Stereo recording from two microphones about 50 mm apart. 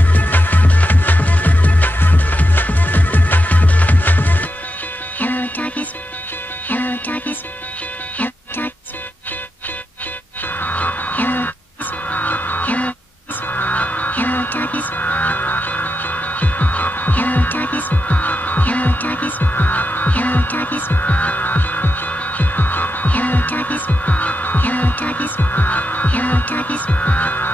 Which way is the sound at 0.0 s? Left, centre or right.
Left.